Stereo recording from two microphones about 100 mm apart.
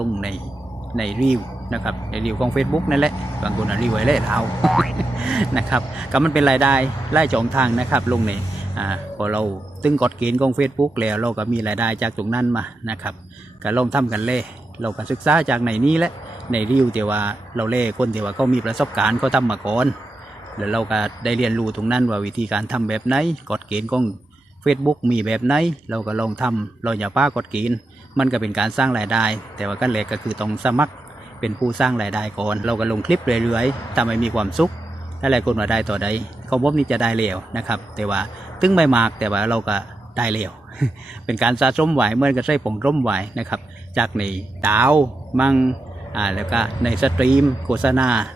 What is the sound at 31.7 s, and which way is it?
Speech, 5° right (ahead or behind).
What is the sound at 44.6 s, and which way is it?
Speech, 20° right (ahead or behind).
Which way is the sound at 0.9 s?
Centre (ahead or behind).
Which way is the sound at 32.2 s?
10° right (ahead or behind).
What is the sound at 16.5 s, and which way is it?
Speech, 15° right (ahead or behind).